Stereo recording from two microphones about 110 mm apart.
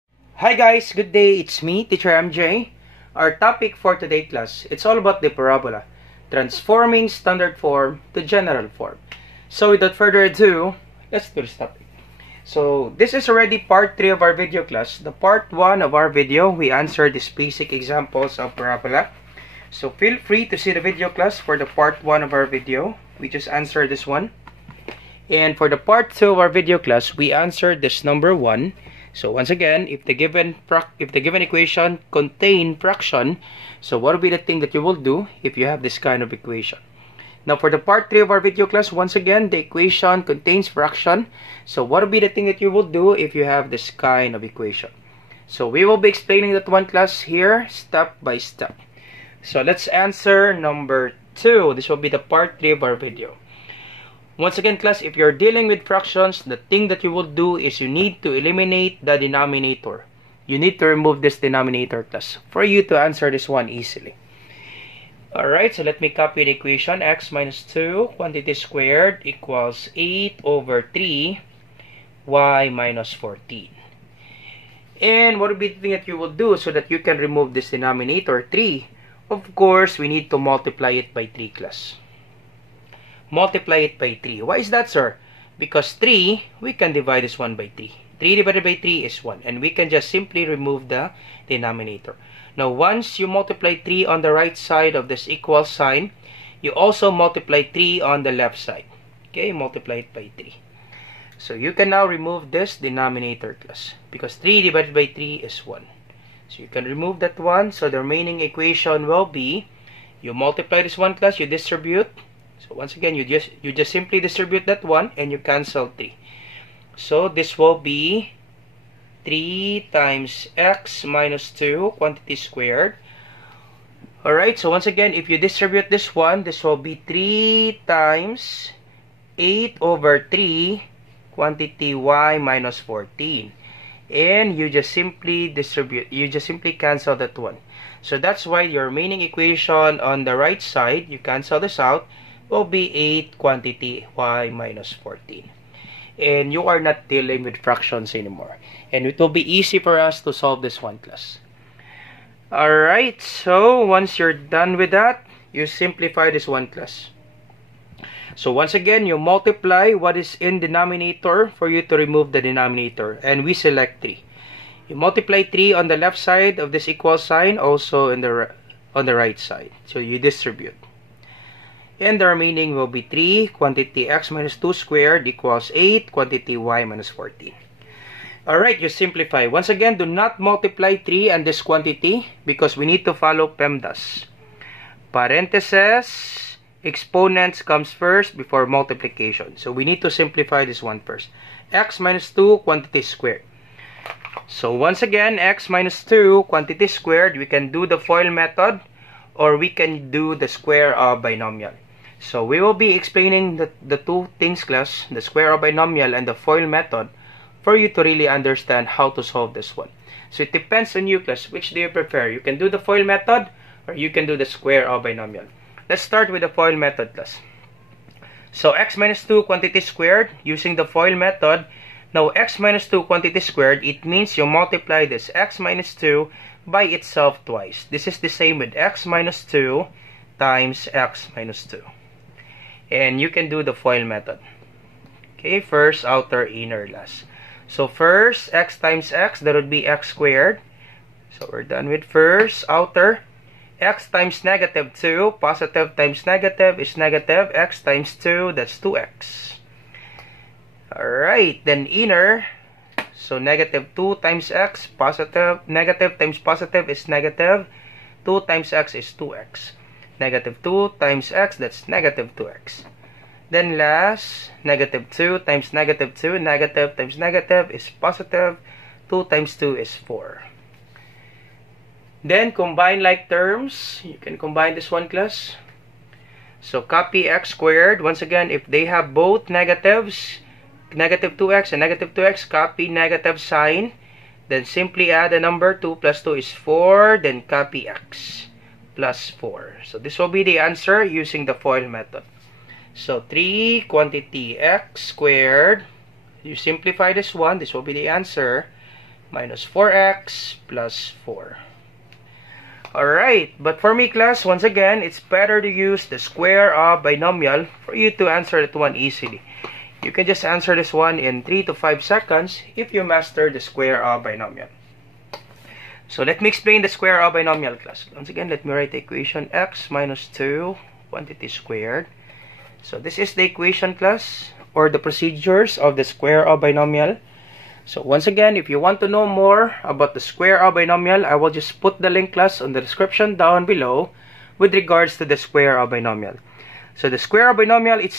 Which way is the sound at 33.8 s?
35° left (ahead or behind).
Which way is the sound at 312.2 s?
45° left (ahead or behind).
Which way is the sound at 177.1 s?
20° left (ahead or behind).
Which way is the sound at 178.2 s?
35° left (ahead or behind).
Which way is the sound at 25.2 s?
35° left (ahead or behind).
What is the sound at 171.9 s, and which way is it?
Speech, 35° left (ahead or behind).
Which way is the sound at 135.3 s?
30° left (ahead or behind).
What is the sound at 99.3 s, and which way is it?
Speech, 70° left (ahead or behind).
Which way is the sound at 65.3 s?
60° left (ahead or behind).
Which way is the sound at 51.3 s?
40° left (ahead or behind).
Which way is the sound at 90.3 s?
50° left (ahead or behind).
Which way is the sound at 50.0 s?
25° left (ahead or behind).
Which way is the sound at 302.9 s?
15° left (ahead or behind).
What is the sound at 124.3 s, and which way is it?
Speech, 35° left (ahead or behind).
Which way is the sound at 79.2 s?
20° left (ahead or behind).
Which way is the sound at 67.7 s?
60° left (ahead or behind).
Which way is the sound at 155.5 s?
25° left (ahead or behind).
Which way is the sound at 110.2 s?
65° left (ahead or behind).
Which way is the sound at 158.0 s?
55° left (ahead or behind).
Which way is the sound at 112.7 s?
55° left (ahead or behind).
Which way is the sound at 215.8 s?
25° left (ahead or behind).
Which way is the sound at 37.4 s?
35° left (ahead or behind).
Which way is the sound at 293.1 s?
55° left (ahead or behind).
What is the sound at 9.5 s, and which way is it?
Speech, 35° left (ahead or behind).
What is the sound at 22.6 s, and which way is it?
Speech, 20° left (ahead or behind).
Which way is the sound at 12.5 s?
35° left (ahead or behind).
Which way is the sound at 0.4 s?
20° left (ahead or behind).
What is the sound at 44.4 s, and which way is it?
Speech, 30° left (ahead or behind).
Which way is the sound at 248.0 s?
20° left (ahead or behind).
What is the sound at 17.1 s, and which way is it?
Speech, 35° left (ahead or behind).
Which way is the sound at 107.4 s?
30° left (ahead or behind).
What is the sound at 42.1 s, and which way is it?
Speech, 55° left (ahead or behind).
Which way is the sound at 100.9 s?
30° left (ahead or behind).